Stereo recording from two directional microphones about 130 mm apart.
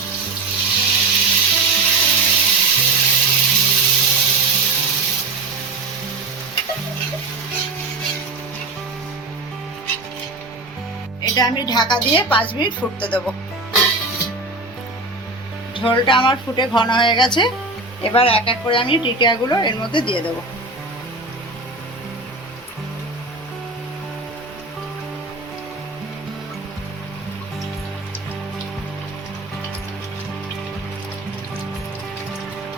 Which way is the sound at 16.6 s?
35° left (ahead or behind).